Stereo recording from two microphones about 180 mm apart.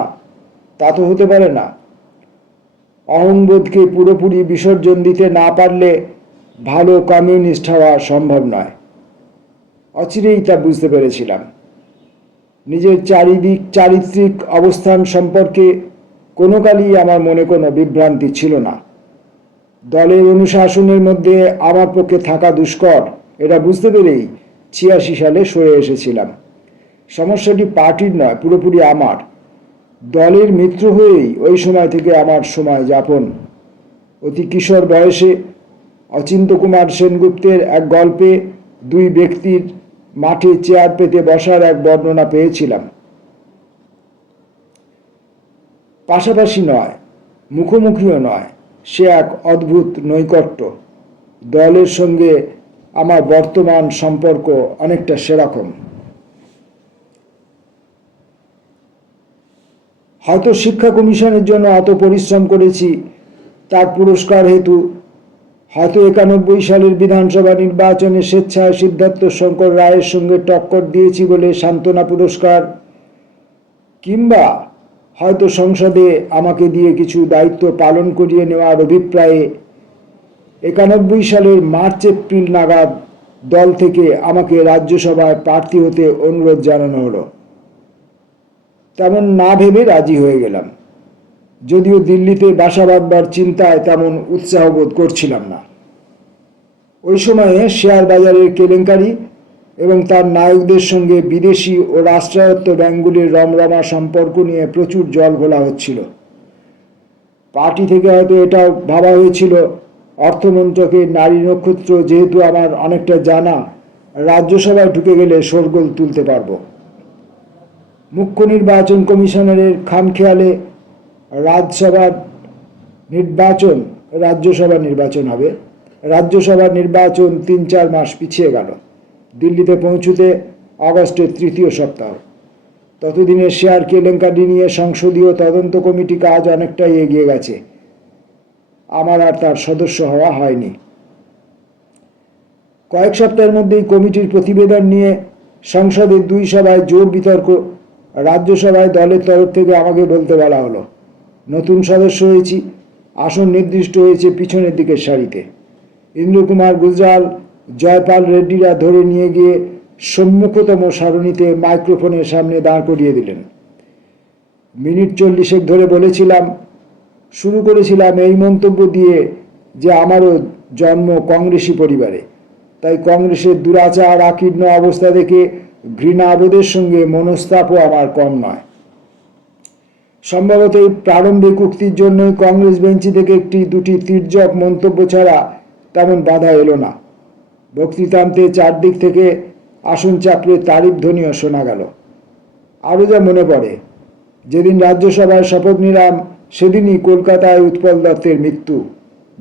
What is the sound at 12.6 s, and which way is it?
Speech, 35° right (ahead or behind).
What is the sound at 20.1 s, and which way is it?
Speech, 40° right (ahead or behind).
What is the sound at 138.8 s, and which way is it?
A man's voice, 45° right (ahead or behind).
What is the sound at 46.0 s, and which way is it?
A man's voice, 40° right (ahead or behind).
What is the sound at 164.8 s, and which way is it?
A man's voice, 40° right (ahead or behind).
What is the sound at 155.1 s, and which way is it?
A man's voice, 40° right (ahead or behind).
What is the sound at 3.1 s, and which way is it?
Speech, 40° right (ahead or behind).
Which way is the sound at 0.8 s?
40° right (ahead or behind).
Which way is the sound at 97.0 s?
45° right (ahead or behind).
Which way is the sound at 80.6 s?
40° right (ahead or behind).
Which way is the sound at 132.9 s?
40° right (ahead or behind).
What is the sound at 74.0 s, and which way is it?
Speech, 40° right (ahead or behind).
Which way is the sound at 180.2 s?
45° right (ahead or behind).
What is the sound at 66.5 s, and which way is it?
Speech, 40° right (ahead or behind).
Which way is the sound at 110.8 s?
40° right (ahead or behind).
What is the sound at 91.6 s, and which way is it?
A man's voice, 40° right (ahead or behind).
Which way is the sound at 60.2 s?
40° right (ahead or behind).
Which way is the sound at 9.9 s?
40° right (ahead or behind).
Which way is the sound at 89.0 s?
40° right (ahead or behind).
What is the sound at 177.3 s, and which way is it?
A man's voice, 40° right (ahead or behind).